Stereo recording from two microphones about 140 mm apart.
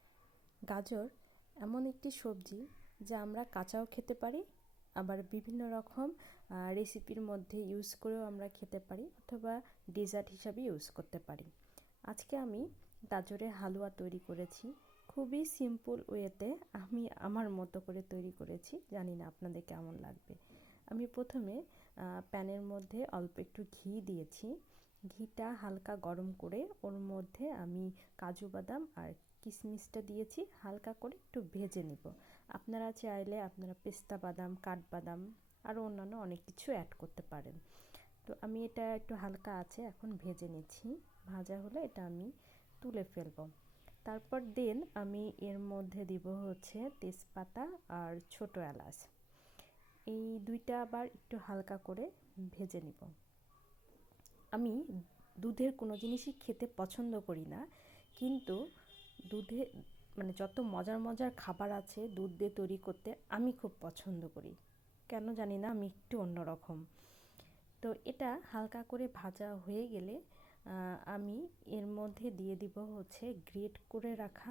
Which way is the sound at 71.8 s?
5° right (ahead or behind).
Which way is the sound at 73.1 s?
10° right (ahead or behind).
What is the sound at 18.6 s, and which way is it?
A woman's voice, 20° right (ahead or behind).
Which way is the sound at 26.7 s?
5° right (ahead or behind).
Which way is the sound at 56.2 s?
10° right (ahead or behind).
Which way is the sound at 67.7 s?
10° right (ahead or behind).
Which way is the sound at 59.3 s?
15° right (ahead or behind).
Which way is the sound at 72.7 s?
10° left (ahead or behind).